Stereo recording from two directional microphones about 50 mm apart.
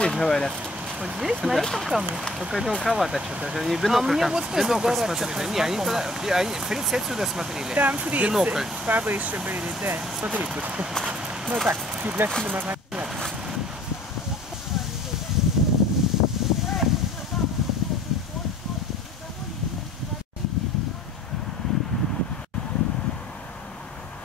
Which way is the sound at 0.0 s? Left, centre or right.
Centre.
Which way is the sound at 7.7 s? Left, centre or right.
Right.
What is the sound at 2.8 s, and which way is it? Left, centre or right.
Speech, centre.